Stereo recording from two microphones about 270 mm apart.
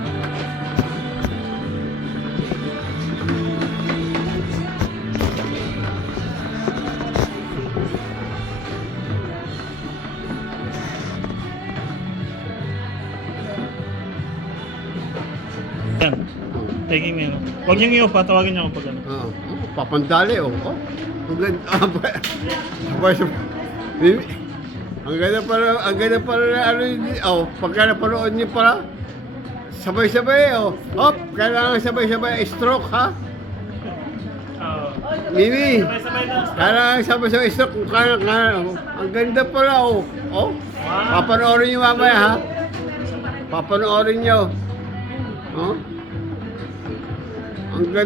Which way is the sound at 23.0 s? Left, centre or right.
Centre.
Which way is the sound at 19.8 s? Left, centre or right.
Centre.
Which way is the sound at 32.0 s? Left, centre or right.
Centre.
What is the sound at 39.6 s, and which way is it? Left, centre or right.
A man's voice, centre.